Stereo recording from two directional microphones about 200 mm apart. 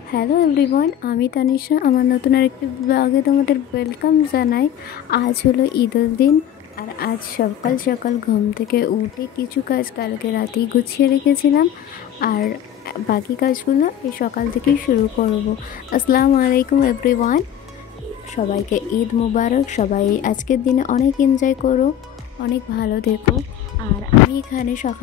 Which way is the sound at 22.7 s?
50° left (ahead or behind).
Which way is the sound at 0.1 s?
50° left (ahead or behind).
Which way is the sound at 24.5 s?
40° left (ahead or behind).